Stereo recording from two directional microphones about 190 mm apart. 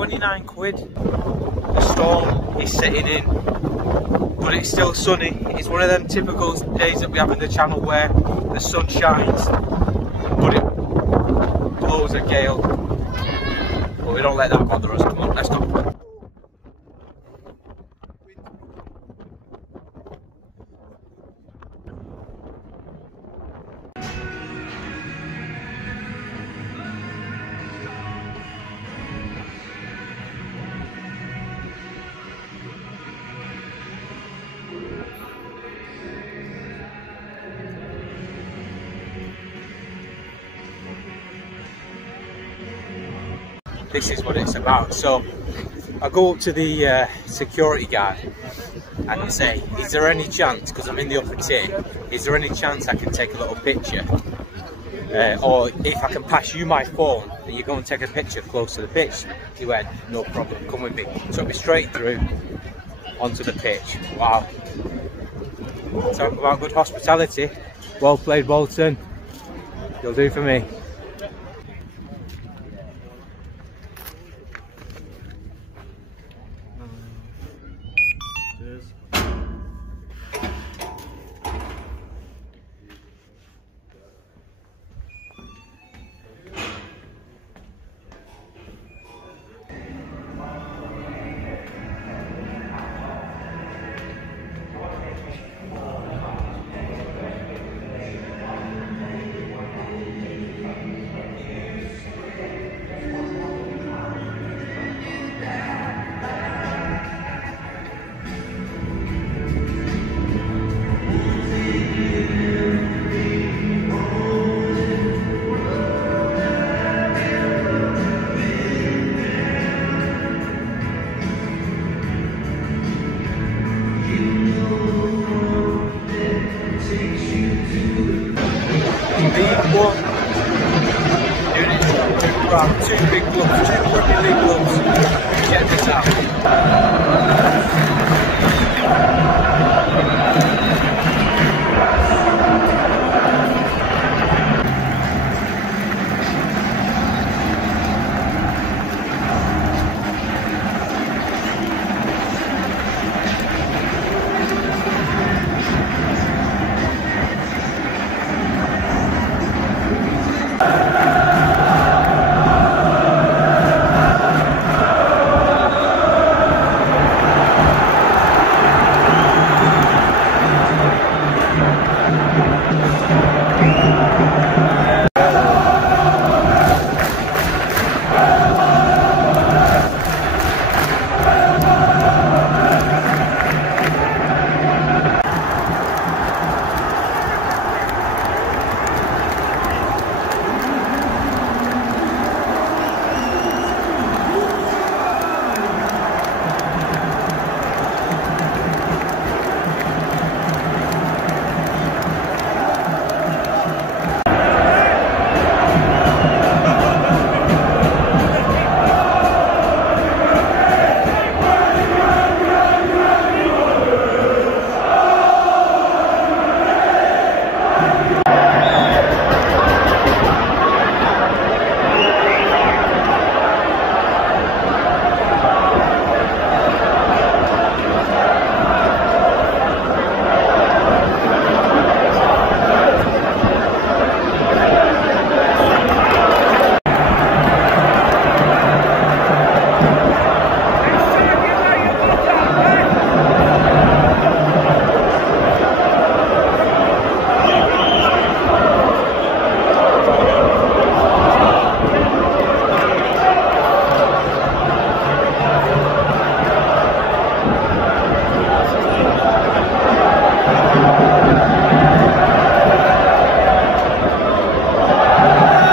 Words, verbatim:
twenty-nine quid. The storm is setting in, but it's still sunny. It's one of them typical days that we have in the channel where the sun shines, but it blows a gale. But we don't let that bother us. Come on, let's go. This is what it's about. So I go up to the uh, security guard and I say, is there any chance, because I'm in the upper tier, is there any chance I can take a little picture? Uh, or if I can pass you my phone and you go and take a picture close to the pitch? He went, no problem, come with me. Took me straight through onto the pitch. Wow. Talk about good hospitality. Well played, Bolton. You'll do for me. Two big clubs, two Premier League clubs. Check this out.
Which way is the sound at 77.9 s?
Centre (ahead or behind).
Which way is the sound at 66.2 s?
20° left (ahead or behind).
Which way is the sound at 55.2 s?
20° left (ahead or behind).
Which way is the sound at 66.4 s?
15° left (ahead or behind).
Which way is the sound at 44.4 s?
15° left (ahead or behind).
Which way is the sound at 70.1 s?
15° left (ahead or behind).